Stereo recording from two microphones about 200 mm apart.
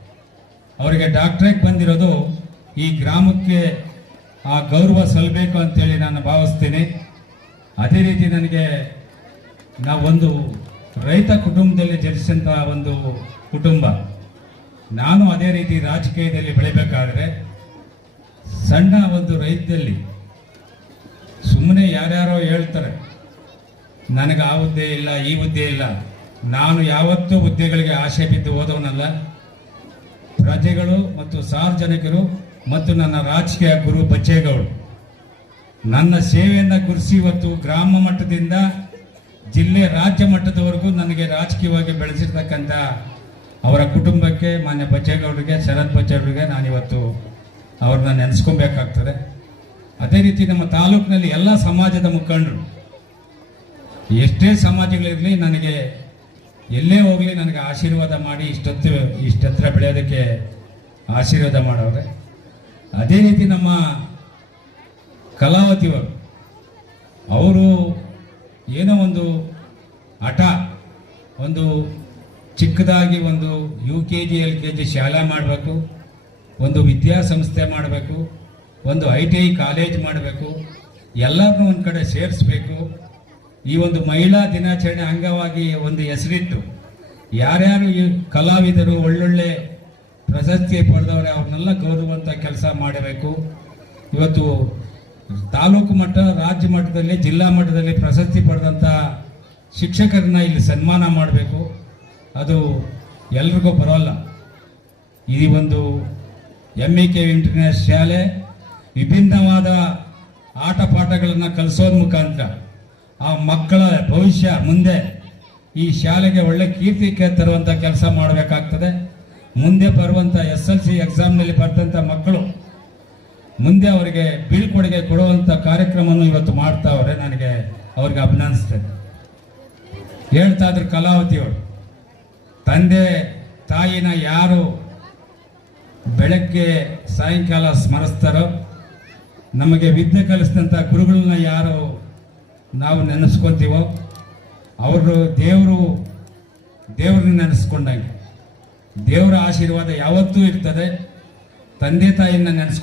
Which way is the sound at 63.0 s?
60° left (ahead or behind).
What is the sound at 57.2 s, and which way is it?
Speech, 60° left (ahead or behind).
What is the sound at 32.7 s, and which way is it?
A man's voice, 60° left (ahead or behind).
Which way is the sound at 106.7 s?
60° left (ahead or behind).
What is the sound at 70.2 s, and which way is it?
A man's voice, 60° left (ahead or behind).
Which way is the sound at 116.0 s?
60° left (ahead or behind).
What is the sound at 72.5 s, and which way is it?
A man's voice, 60° left (ahead or behind).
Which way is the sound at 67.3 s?
60° left (ahead or behind).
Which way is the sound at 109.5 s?
60° left (ahead or behind).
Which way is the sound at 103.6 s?
60° left (ahead or behind).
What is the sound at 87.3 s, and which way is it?
A man's voice, 60° left (ahead or behind).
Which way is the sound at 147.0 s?
60° left (ahead or behind).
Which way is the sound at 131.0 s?
60° left (ahead or behind).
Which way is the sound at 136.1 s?
60° left (ahead or behind).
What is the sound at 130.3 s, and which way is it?
A man's voice, 60° left (ahead or behind).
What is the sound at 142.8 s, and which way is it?
A man's voice, 60° left (ahead or behind).